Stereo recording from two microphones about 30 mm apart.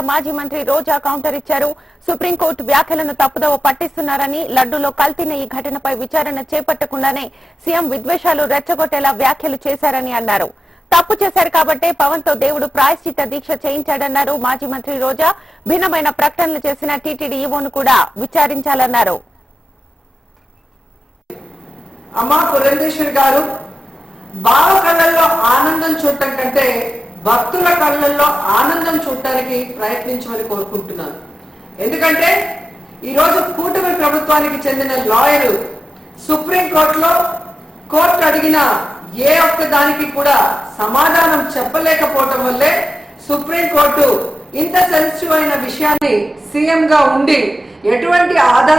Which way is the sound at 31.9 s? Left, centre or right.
Centre.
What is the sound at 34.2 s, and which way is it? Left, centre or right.
A woman's voice, centre.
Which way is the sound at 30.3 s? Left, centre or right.
Left.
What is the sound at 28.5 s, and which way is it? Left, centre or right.
Speech, centre.